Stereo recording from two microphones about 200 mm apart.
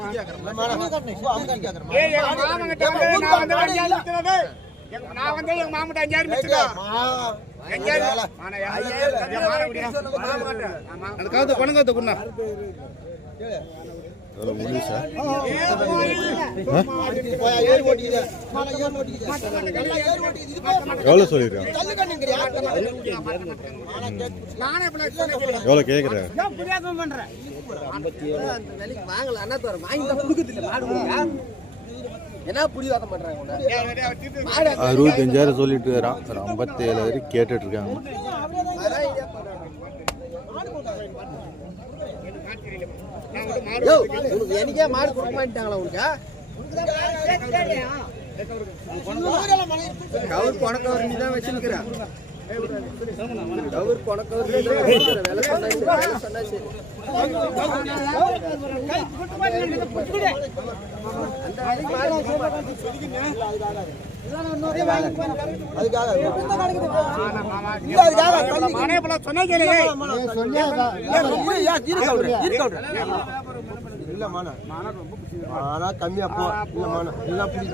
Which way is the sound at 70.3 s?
20° left (ahead or behind).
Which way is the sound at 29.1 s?
20° left (ahead or behind).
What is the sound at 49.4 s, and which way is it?
Speech, 45° left (ahead or behind).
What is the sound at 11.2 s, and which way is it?
Speech, 60° left (ahead or behind).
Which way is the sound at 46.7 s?
50° left (ahead or behind).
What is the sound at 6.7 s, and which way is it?
A man's voice, 15° left (ahead or behind).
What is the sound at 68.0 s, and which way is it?
Speech, 10° right (ahead or behind).